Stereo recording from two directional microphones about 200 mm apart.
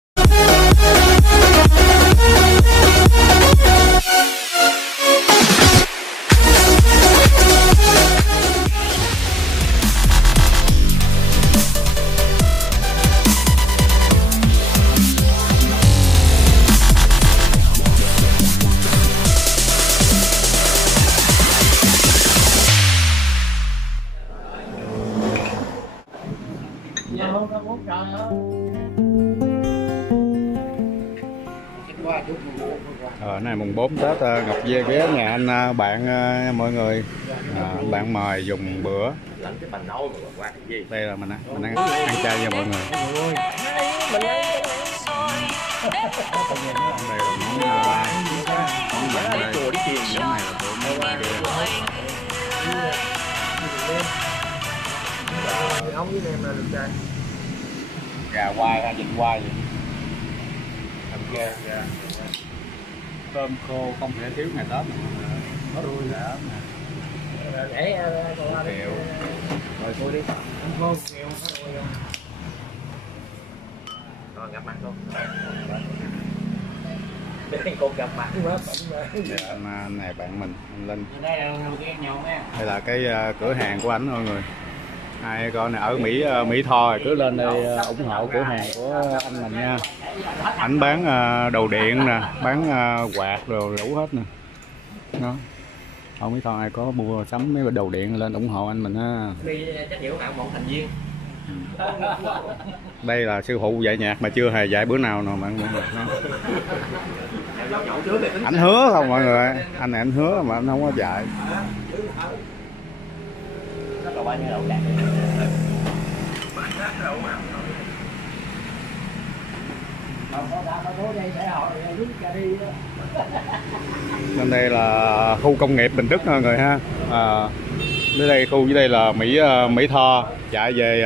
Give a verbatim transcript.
Ờ, này mùng bốn Tết Ngọc về ghé nhà anh bạn mọi người, à, bạn mời dùng bữa. Đây là mình ăn, mình ăn, ăn chay cho mọi người. Đây là món món bạn đây. Món này là của mấy ông với em là được trai. Gà quay hay vịt quay vậy. Thằng kia gà. Cơm khô không thể thiếu ngày Tết mà có đuôi đã mà để kiệu rồi tôi đi cơm khô kiệu có đuôi không rồi gặp mặt luôn để con gặp mặt quá anh, anh này bạn mình anh Linh. Đây là cái uh, cửa hàng của anh mọi người, ai coi này ở Mỹ uh, Mỹ Tho cứ lên đây uh, ủng hộ cửa hàng của anh mình nha. Ảnh bán uh, đầu điện nè, bán uh, quạt rồi đủ hết nè. Đó. Không biết thôi ai có mua sắm mấy đầu điện lên ủng hộ anh mình ha. Đây là sư phụ dạy nhạc mà chưa hề dạy bữa nào nào bạn mọi người. Anh hứa không mọi người, anh này anh hứa mà anh không có dạy. Bên đây là khu công nghiệp Bình Đức mọi người ha. À, dưới đây khu dưới đây là Mỹ Mỹ Tho chạy về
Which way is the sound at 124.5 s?
15° left (ahead or behind).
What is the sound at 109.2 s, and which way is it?
Speech, 10° left (ahead or behind).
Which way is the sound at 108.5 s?
20° left (ahead or behind).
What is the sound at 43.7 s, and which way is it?
Music, centre (ahead or behind).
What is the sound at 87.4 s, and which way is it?
Speech, 15° right (ahead or behind).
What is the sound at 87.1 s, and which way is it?
Speech, 15° right (ahead or behind).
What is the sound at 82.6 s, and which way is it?
Speech, 10° left (ahead or behind).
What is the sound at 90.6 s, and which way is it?
Speech, centre (ahead or behind).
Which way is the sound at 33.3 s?
5° left (ahead or behind).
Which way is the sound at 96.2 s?
25° left (ahead or behind).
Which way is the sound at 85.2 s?
Centre (ahead or behind).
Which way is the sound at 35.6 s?
20° left (ahead or behind).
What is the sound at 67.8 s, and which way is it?
Speech, 50° left (ahead or behind).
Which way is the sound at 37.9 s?
5° left (ahead or behind).